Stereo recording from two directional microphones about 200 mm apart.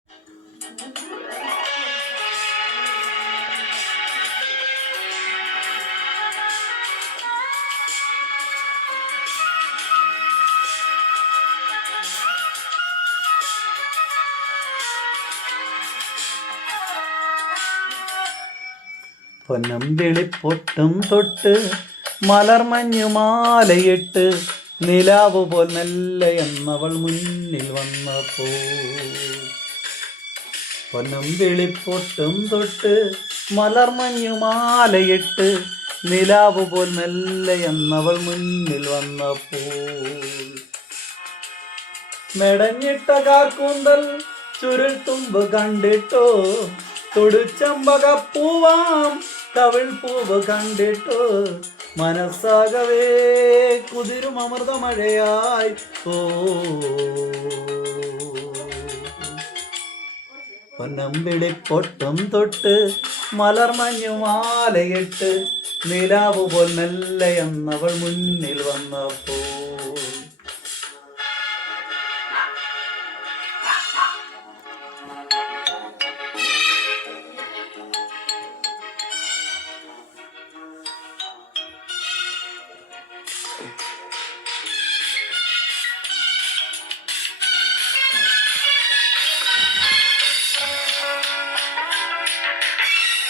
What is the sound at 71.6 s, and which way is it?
Music, 20° left (ahead or behind).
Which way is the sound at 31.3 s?
35° left (ahead or behind).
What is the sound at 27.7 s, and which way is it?
Music, 45° left (ahead or behind).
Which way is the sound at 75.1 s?
Centre (ahead or behind).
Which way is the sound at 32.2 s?
20° left (ahead or behind).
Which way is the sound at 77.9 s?
40° left (ahead or behind).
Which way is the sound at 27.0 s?
40° left (ahead or behind).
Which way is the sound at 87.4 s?
20° left (ahead or behind).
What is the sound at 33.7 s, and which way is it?
Speech, 10° left (ahead or behind).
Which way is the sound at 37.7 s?
20° left (ahead or behind).